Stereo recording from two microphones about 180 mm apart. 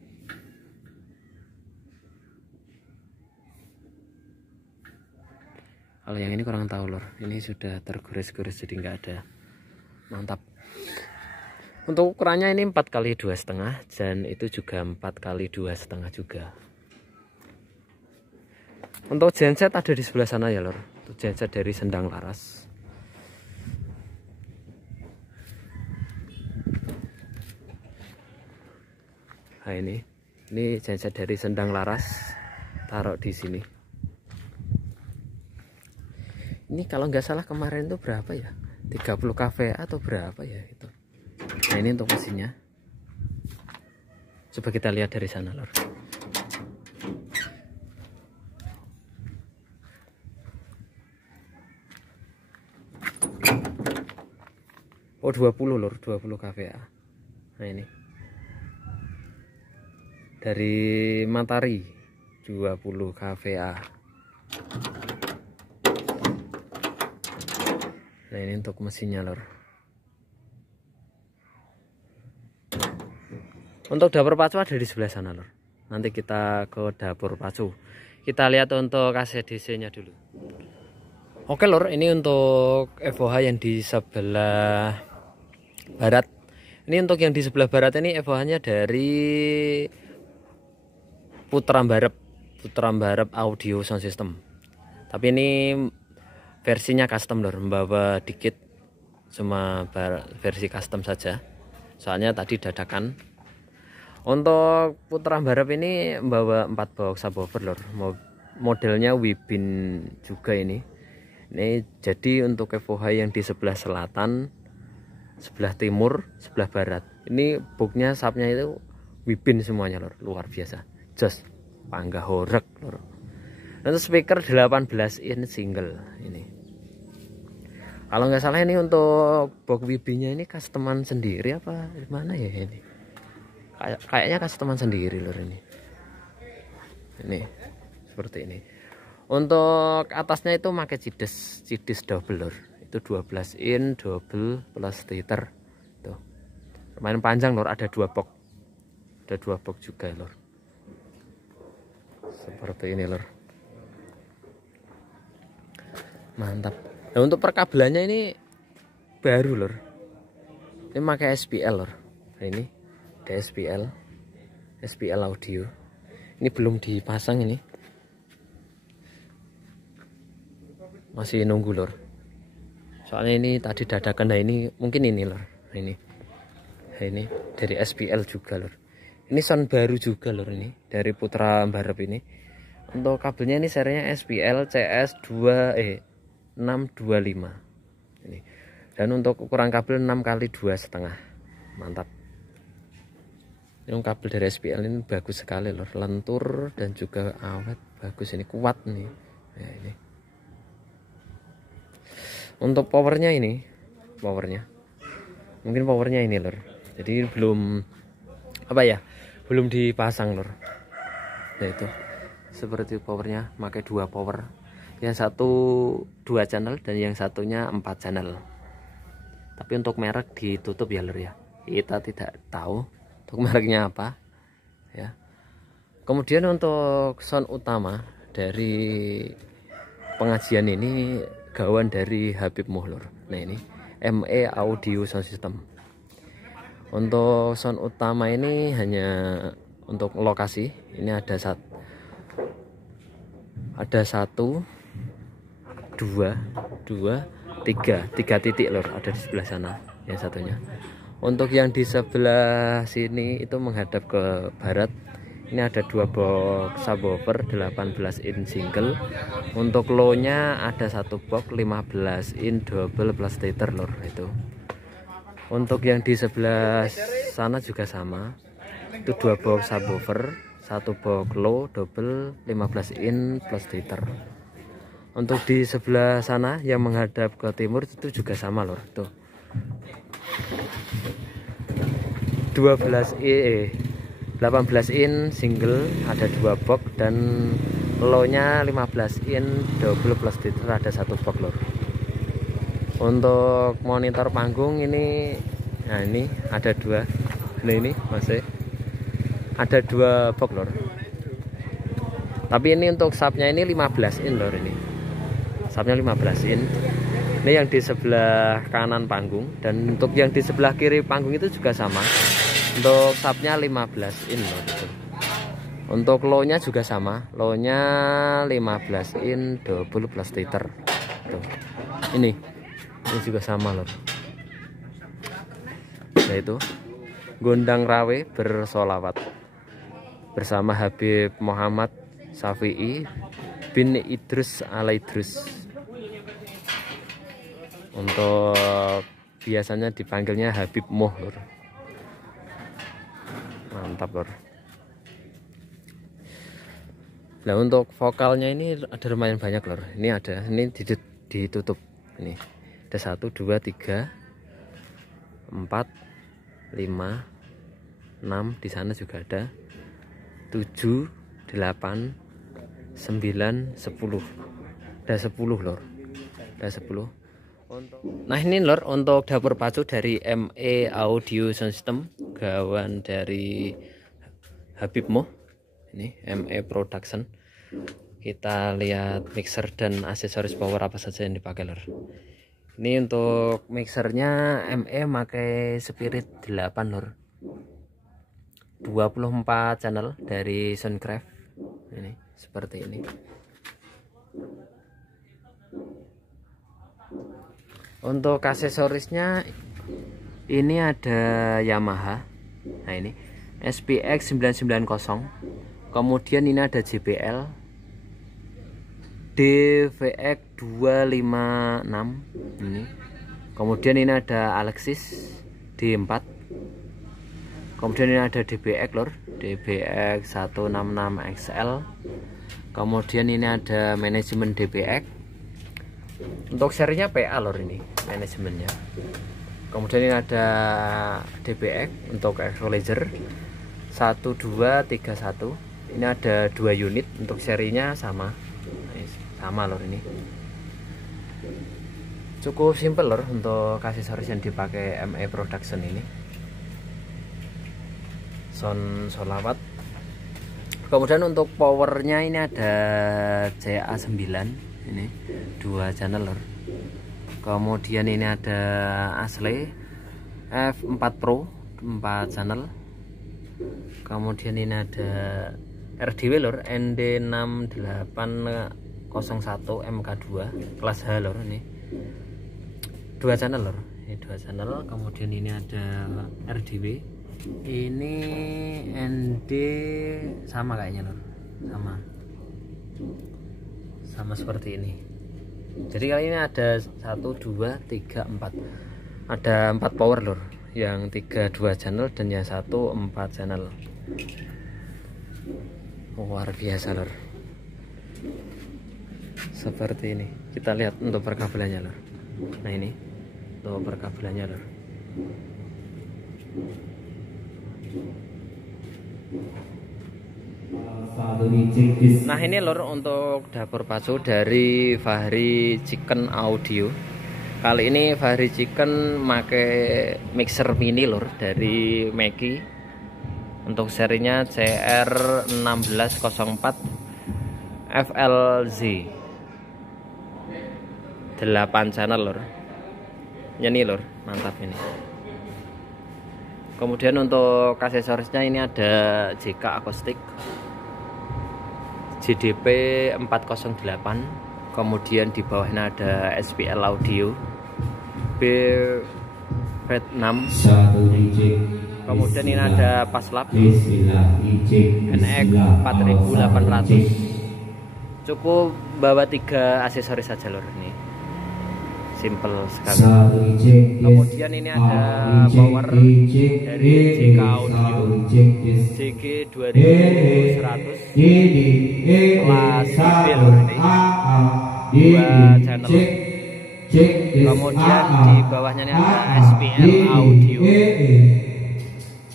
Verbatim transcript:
Kalau yang ini kurang tahu lor, ini sudah tergores-gores jadi nggak ada. Mantap. Untuk ukurannya ini empat kali dua setengah, dan itu juga empat kali dua setengah juga. Untuk genset ada di sebelah sana ya lor, untuk genset dari Sendang Laras. Nah ini, ini genset dari Sendang Laras, taruh di sini. Ini kalau nggak salah kemarin tuh berapa ya? tiga puluh K V A atau berapa ya itu? Nah ini untuk mesinnya. Coba kita lihat dari sana lor. Oh dua puluh lor, dua puluh K V A. Nah ini. Dari Matahari dua puluh K V A. Nah ini untuk mesinnya lor. Untuk dapur pacu ada di sebelah sana lor. Nanti kita ke dapur pacu. Kita lihat untuk A C D C nya dulu. Oke lor, ini untuk F O H yang di sebelah barat. Ini untuk yang di sebelah barat ini F O H nya dari Putra Barep, Putra Barep Audio Sound System. Tapi ini versinya custom lor, membawa dikit, cuma versi custom saja, soalnya tadi dadakan. Untuk Putra Barep ini membawa empat box subwoofer lor, modelnya Wibin juga ini. Ini jadi untuk F O H yang di sebelah selatan, sebelah timur, sebelah barat, ini boxnya subnya itu Wibin semuanya lor, luar biasa, jos panggah horek lor. Untuk speaker delapan belas inch single ini. Kalau nggak salah ini untuk box Wibinnya ini customan sendiri apa gimana ya ini? Kayak kayaknya customan sendiri lor ini. Ini seperti ini. Untuk atasnya itu pakai Cides, Cides double lor. Itu dua belas inch double plus tweeter. Tuh. Lumayan panjang lor, ada dua box. Ada dua box juga lor. Seperti ini lor. Mantap. Nah untuk perkabelannya ini baru lor. Ini pakai S P L lor. Ini ada S P L, S P L audio. Ini belum dipasang ini, masih nunggu lor. Soalnya ini tadi dadakan. Nah ini mungkin ini lor. Ini, nah, ini dari S P L juga lor. Ini sound baru juga lor, ini dari Putra Mbarep ini. Untuk kabelnya ini serinya S P L C S dua E enam dua lima ini. Dan untuk ukuran kabel enam kali dua setengah. Mantap. Ini kabel dari S P L ini bagus sekali lor, lentur dan juga awet, bagus ini, kuat nih. Ya, ini. Untuk powernya ini, powernya mungkin powernya ini lor. Jadi belum apa ya, belum dipasang lor. Nah itu seperti powernya, pakai dua power, yang satu dua channel dan yang satunya empat channel. Tapi untuk merek ditutup ya lor ya, kita tidak tahu untuk mereknya apa ya. Kemudian untuk sound utama dari pengajian ini gawan dari Habib Muh lor. Nah ini M E Audio Sound System. Untuk sound utama ini hanya untuk lokasi, ini ada satu ada satu dua dua tiga tiga titik lor, ada di sebelah sana yang satunya. Untuk yang di sebelah sini itu menghadap ke barat, ini ada dua box subwoofer delapan belas in single. Untuk low nya ada satu box lima belas in double plus stator lor itu. Untuk yang di sebelah sana juga sama, itu dua box subwoofer, satu box low double lima belas in plus stator. Untuk di sebelah sana yang menghadap ke timur itu juga sama lor, tuh dua belas in delapan belas in single, ada dua box, dan low nya lima belas in double plus stator, ada satu box lor. Untuk monitor panggung ini, nah ini ada dua, nah ini masih ada dua box lor. Tapi ini untuk sapnya ini lima belas in lor ini. Sapnya lima belas in. Ini yang di sebelah kanan panggung, dan untuk yang di sebelah kiri panggung itu juga sama. Untuk sapnya lima belas in lor itu. Untuk low-nya juga sama. Low-nya lima belas in double plus liter. Tuh. Ini. Ini juga sama lor. Yaitu Gondang Rawe bersolawat bersama Habib Muhammad Syafi'i bin Idrus Alaidrus. Untuk biasanya dipanggilnya Habib Moh lor. Mantap lor. Nah untuk vokalnya ini ada lumayan banyak lor. Ini ada, ini ditutup. Ini ada satu, dua, tiga, empat, lima, enam. Di sana juga ada tujuh, delapan, sembilan, sepuluh. Ada sepuluh lor. Ada sepuluh. Nah ini lor untuk dapur pacu dari M E Audio Sound System, gawan dari Habib Moh. Ini M E Production. Kita lihat mixer dan aksesoris power apa saja yang dipakai lor. Ini untuk mixernya M E pakai Spirit delapan lor. dua puluh empat channel dari Soundcraft. Ini seperti ini. Untuk aksesorisnya ini ada Yamaha. Nah ini S P X sembilan sembilan nol. Kemudian ini ada J B L D V X dua lima enam ini. Kemudian ini ada Alexis D empat. Kemudian ini ada D B X lor, D B X seratus enam puluh enam X L. Kemudian ini ada manajemen D B X. Untuk serinya P A lor ini manajemennya. Kemudian ini ada D B X untuk equalizer satu dua tiga satu. Ini ada dua unit, untuk serinya sama. Sama lor ini. Cukup simple lor untuk aksesoris yang dipakai M E Production ini. Sound solawat. Kemudian untuk powernya ini ada C A sembilan ini, dua channel lor. Kemudian ini ada Asle F empat Pro empat channel. Kemudian ini ada R D W lor, N D enam delapan nol satu M K dua kelas H lor ini. Dua channel lor. Ini dua channel. Kemudian ini ada R D W. Ini N D sama kayaknya lor. Sama. Sama seperti ini. Jadi kali ini ada satu dua tiga empat. Ada empat power lor. Yang tiga dua channel dan yang satu empat channel. Luar biasa lor. Seperti ini. Kita lihat untuk perkabelannya lor. Nah ini untuk perkabelannya lor. Nah ini lor untuk dapur pacu dari Fahri Chicken Audio. Kali ini Fahri Chicken pakai mixer mini lor dari Meki. Untuk serinya C R enam belas nol empat F L Z delapan channel lor. Ini lor, mantap ini. Kemudian untuk aksesorisnya ini ada J K akustik J D P empat nol delapan. Kemudian di bawahnya ada S P L audio B V enam. Kemudian ini ada Paslab N X empat ribu delapan ratus. Cukup bawa tiga aksesoris saja lor ini. Simple sekali. Kemudian ini ada power dari J K Audio J G dua ribu seratus kelas B lor ini. Dua channel. Kemudian di bawahnya ini ada S P L Audio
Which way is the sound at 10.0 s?
20° left (ahead or behind).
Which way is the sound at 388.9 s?
10° left (ahead or behind).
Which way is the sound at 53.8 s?
Centre (ahead or behind).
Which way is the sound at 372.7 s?
Centre (ahead or behind).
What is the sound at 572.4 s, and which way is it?
Mantra, 10° left (ahead or behind).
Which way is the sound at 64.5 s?
10° left (ahead or behind).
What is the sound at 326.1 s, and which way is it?
Speech, 15° left (ahead or behind).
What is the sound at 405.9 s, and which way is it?
Speech, 25° left (ahead or behind).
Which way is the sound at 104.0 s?
10° left (ahead or behind).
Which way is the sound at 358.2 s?
15° left (ahead or behind).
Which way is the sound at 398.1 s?
15° left (ahead or behind).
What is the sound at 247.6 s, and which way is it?
Speech, 15° left (ahead or behind).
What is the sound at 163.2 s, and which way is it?
Speech, 15° left (ahead or behind).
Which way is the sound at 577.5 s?
15° left (ahead or behind).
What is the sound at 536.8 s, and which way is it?
Speech, 10° left (ahead or behind).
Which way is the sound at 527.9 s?
10° left (ahead or behind).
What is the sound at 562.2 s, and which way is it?
Mantra, 15° left (ahead or behind).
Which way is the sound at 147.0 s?
10° left (ahead or behind).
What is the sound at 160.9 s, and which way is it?
Speech, 25° left (ahead or behind).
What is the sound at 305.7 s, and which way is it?
Speech, 15° left (ahead or behind).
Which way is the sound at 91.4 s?
Centre (ahead or behind).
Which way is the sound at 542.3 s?
10° left (ahead or behind).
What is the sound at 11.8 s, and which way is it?
Speech, 20° left (ahead or behind).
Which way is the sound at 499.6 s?
15° left (ahead or behind).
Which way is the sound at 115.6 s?
15° left (ahead or behind).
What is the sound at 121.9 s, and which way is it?
Speech, 15° left (ahead or behind).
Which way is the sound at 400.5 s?
10° left (ahead or behind).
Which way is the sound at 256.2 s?
15° left (ahead or behind).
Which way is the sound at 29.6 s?
15° left (ahead or behind).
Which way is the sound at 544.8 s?
20° left (ahead or behind).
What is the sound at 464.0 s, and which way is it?
Speech, 15° left (ahead or behind).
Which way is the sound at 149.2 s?
10° left (ahead or behind).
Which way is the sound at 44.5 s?
15° left (ahead or behind).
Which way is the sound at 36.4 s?
20° left (ahead or behind).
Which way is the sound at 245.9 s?
15° left (ahead or behind).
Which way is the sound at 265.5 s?
10° left (ahead or behind).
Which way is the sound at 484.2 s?
10° left (ahead or behind).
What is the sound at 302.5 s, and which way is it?
Speech, 15° left (ahead or behind).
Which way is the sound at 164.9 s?
15° left (ahead or behind).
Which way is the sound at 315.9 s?
20° left (ahead or behind).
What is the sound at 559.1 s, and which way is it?
Mantra, 10° left (ahead or behind).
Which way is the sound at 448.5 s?
15° left (ahead or behind).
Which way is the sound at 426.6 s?
Centre (ahead or behind).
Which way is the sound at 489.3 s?
15° left (ahead or behind).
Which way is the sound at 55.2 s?
15° left (ahead or behind).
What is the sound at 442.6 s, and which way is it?
Speech, 20° left (ahead or behind).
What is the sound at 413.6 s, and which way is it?
Speech, 10° left (ahead or behind).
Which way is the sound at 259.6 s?
15° left (ahead or behind).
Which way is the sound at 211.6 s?
20° left (ahead or behind).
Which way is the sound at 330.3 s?
15° left (ahead or behind).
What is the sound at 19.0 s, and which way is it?
Speech, 10° left (ahead or behind).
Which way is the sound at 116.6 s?
15° left (ahead or behind).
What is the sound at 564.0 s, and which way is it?
Mantra, 15° left (ahead or behind).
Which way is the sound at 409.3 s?
15° left (ahead or behind).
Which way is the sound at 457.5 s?
15° left (ahead or behind).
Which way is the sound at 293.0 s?
20° left (ahead or behind).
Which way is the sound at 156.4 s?
20° left (ahead or behind).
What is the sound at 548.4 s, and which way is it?
Speech, 10° left (ahead or behind).